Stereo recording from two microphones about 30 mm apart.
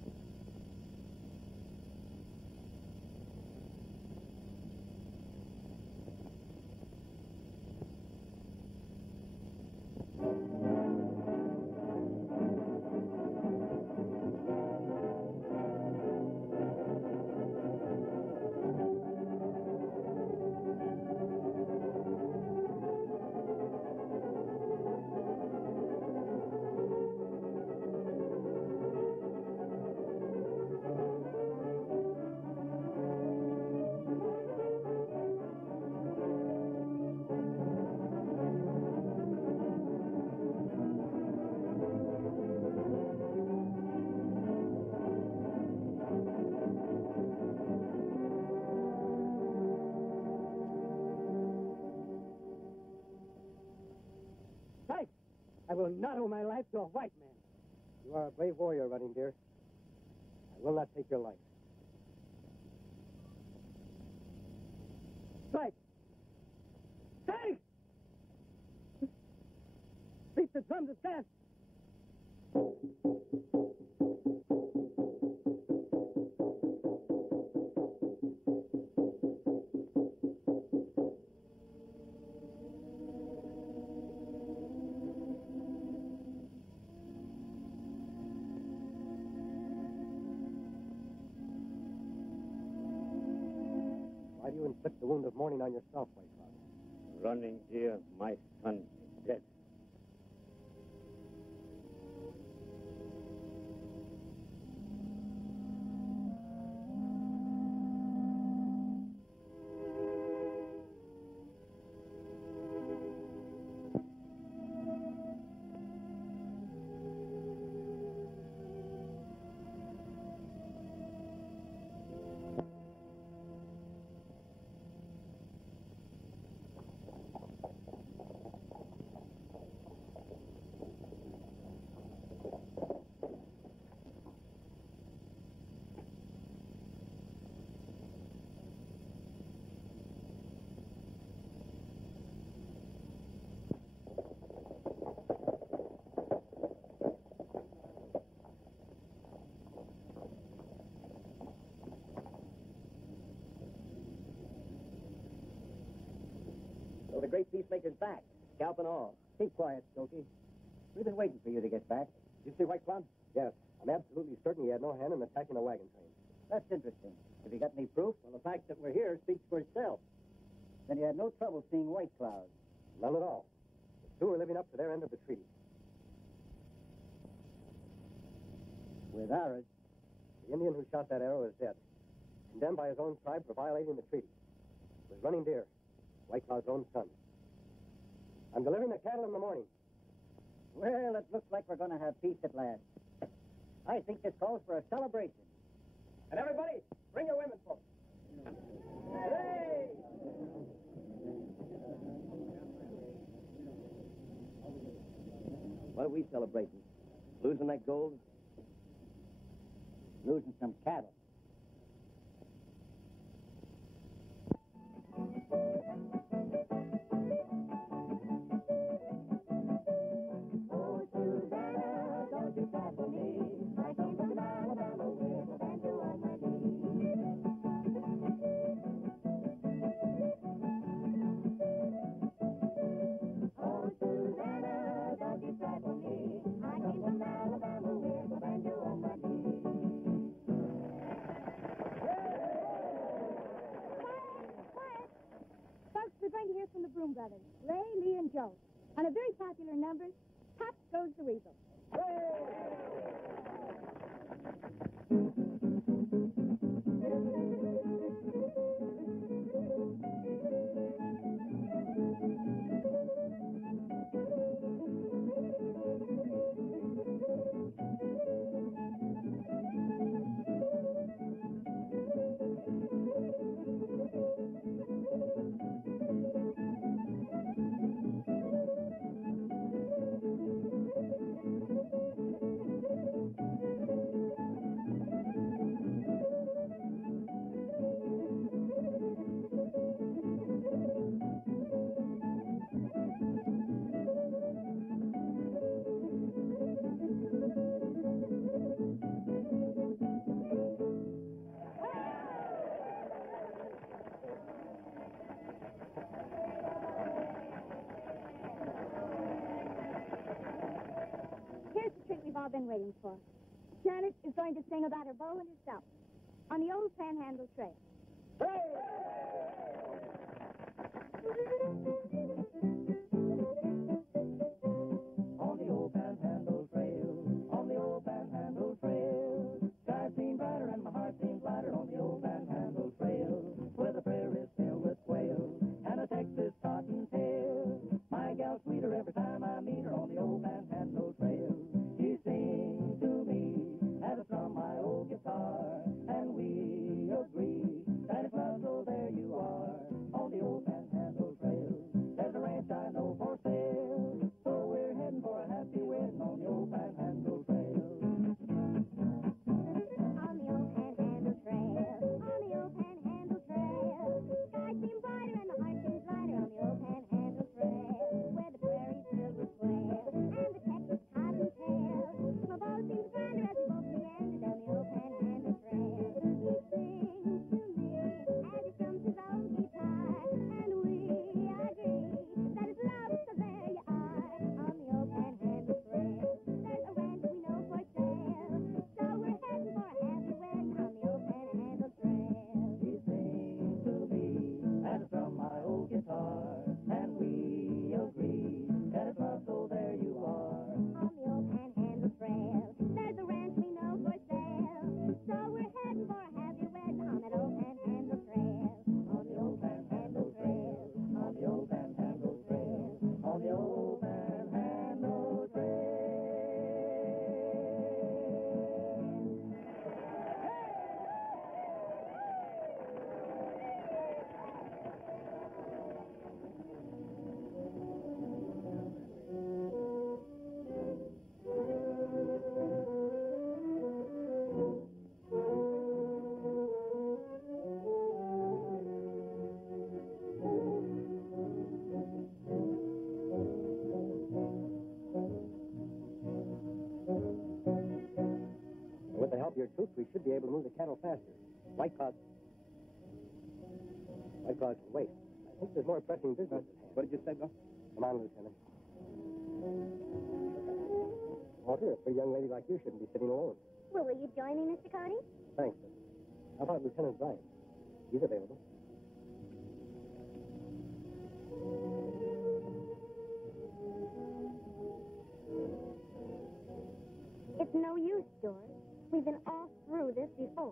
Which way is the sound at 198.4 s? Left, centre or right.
Centre.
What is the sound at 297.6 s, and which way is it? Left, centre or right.
Music, left.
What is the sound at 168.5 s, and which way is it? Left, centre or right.
Speech, centre.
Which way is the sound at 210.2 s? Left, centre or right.
Centre.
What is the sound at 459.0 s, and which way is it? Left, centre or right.
Music, centre.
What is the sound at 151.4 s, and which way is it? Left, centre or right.
Vehicle, centre.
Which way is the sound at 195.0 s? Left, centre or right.
Left.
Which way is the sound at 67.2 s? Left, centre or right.
Left.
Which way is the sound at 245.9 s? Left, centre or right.
Left.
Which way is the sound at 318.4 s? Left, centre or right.
Centre.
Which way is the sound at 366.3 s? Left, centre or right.
Centre.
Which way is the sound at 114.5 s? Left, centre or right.
Left.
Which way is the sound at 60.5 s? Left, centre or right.
Centre.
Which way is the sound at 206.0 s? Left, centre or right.
Centre.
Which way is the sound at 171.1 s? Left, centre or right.
Centre.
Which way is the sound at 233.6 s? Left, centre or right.
Centre.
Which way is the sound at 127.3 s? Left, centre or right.
Centre.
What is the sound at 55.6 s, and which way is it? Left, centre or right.
Speech, centre.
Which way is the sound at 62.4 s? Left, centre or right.
Centre.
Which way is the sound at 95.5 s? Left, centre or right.
Left.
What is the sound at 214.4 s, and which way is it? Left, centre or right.
Music, centre.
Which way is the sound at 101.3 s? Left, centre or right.
Centre.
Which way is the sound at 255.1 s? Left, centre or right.
Centre.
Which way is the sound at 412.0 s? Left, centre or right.
Left.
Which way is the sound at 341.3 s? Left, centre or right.
Left.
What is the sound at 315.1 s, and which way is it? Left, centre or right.
Speech, left.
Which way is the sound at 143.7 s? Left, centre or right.
Left.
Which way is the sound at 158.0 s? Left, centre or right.
Centre.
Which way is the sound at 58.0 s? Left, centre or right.
Centre.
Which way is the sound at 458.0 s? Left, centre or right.
Left.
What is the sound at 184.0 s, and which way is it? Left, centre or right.
Speech, left.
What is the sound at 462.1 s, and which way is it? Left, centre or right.
A woman's voice, centre.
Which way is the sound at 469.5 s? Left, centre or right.
Centre.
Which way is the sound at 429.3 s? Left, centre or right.
Centre.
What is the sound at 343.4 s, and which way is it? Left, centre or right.
Music, centre.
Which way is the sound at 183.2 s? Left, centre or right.
Centre.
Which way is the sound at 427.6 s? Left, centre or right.
Centre.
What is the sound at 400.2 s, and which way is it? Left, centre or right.
Music, centre.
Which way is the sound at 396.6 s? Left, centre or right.
Left.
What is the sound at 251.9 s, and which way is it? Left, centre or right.
Hoot, centre.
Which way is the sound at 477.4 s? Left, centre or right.
Centre.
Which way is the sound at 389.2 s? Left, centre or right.
Centre.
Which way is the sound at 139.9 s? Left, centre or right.
Centre.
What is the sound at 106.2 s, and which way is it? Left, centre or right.
Music, centre.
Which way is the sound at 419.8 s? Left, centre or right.
Centre.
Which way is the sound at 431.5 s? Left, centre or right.
Centre.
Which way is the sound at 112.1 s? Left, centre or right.
Centre.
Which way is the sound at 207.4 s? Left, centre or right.
Centre.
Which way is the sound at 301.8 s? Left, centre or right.
Centre.